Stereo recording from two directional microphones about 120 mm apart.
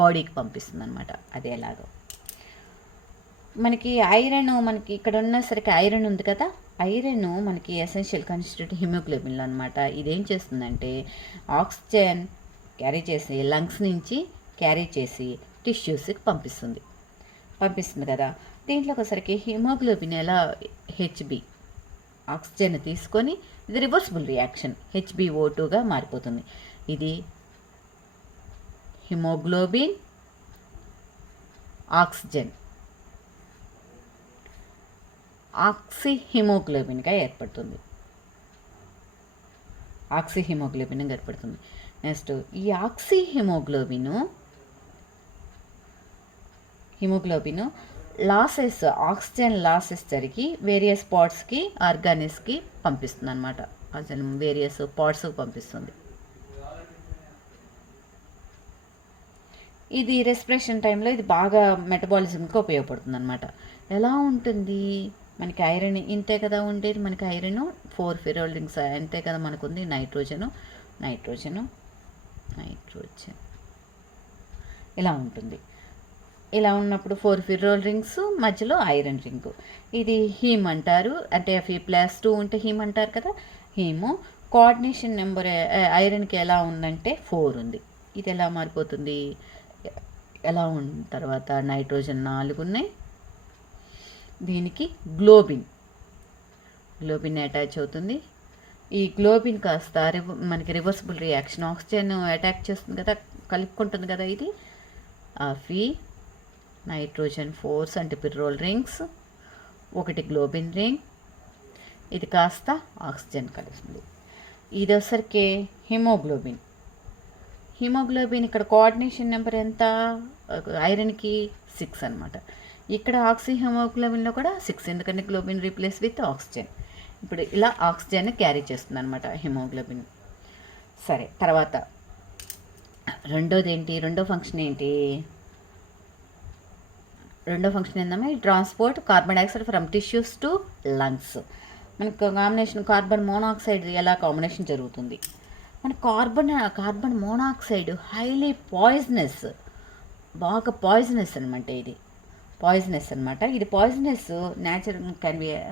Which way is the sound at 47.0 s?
45° left (ahead or behind).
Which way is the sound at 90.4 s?
35° left (ahead or behind).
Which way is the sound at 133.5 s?
40° left (ahead or behind).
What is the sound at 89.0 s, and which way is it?
Speech, 35° left (ahead or behind).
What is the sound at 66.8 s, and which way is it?
A woman's voice, 35° left (ahead or behind).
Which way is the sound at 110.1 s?
30° left (ahead or behind).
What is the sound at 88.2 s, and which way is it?
A woman's voice, 40° left (ahead or behind).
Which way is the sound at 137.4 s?
35° left (ahead or behind).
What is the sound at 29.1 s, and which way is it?
Speech, 35° left (ahead or behind).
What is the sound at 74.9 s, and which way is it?
A woman's voice, 40° left (ahead or behind).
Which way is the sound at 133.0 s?
35° left (ahead or behind).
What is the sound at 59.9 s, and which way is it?
Speech, 40° left (ahead or behind).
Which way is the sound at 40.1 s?
45° left (ahead or behind).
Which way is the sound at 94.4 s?
40° left (ahead or behind).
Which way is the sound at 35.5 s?
30° left (ahead or behind).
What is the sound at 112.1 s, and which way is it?
A woman's voice, 30° left (ahead or behind).